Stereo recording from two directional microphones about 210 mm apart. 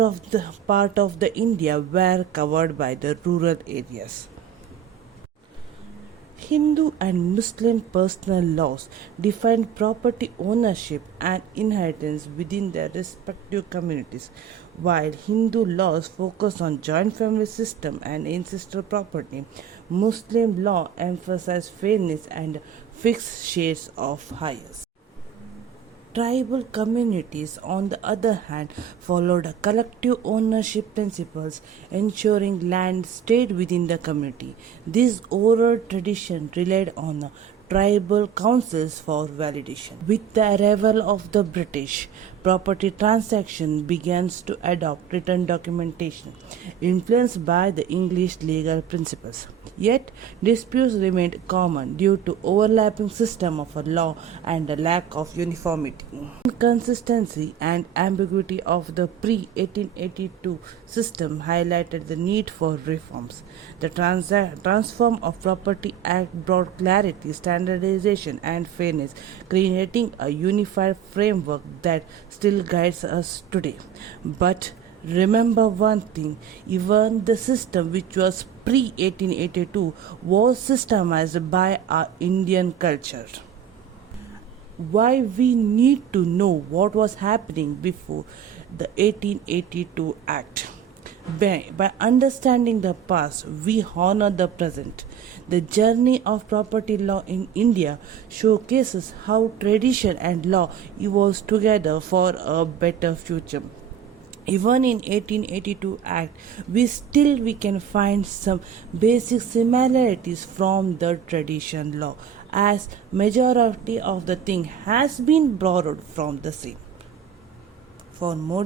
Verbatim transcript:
of the part of the India were covered by the rural areas. Hindu and Muslim personal laws defined property ownership and inheritance within their respective communities, while Hindu laws focus on joint family system and ancestral property. Muslim law emphasized fairness and fixed shares of heirs. Tribal communities, on the other hand, followed a collective ownership principles, ensuring land stayed within the community. This oral tradition relied on tribal councils for validation. With the arrival of the British, property transactions began to adopt written documentation, influenced by the English legal principles. Yet, disputes remained common due to overlapping system of a law and a lack of uniformity. Inconsistency and ambiguity of the pre eighteen eighty-two system highlighted the need for reforms. The trans- Transform of Property Act brought clarity, standardization, and fairness, creating a unified framework that still guides us today. But remember one thing, even the system which was pre eighteen eighty-two was systemized by our Indian culture. Why we need to know what was happening before the eighteen eighty-two Act. By, by understanding the past, we honor the present. The journey of property law in India showcases how tradition and law evolve together for a better future. Even in eighteen eighty-two Act, we still we can find some basic similarities from the tradition law, as majority of the thing has been borrowed from the same. For more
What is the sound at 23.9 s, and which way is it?
Speech, 40° right (ahead or behind).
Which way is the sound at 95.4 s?
40° right (ahead or behind).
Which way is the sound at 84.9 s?
40° right (ahead or behind).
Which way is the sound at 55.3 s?
15° right (ahead or behind).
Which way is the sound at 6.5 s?
40° right (ahead or behind).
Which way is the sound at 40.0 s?
40° right (ahead or behind).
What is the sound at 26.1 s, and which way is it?
Speech, 30° right (ahead or behind).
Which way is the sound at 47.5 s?
40° right (ahead or behind).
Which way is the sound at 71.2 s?
45° right (ahead or behind).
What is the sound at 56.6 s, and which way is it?
Speech, 45° right (ahead or behind).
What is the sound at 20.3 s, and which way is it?
Speech, 40° right (ahead or behind).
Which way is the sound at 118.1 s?
20° right (ahead or behind).